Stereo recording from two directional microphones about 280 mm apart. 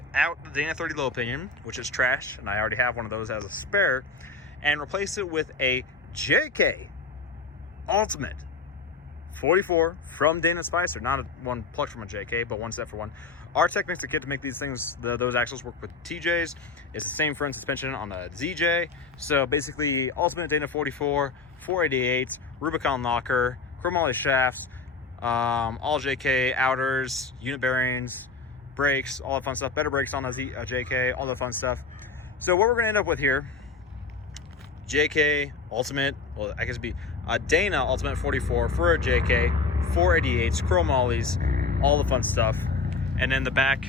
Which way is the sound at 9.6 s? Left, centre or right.
Centre.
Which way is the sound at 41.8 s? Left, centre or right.
Centre.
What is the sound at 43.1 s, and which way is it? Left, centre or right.
Speech, centre.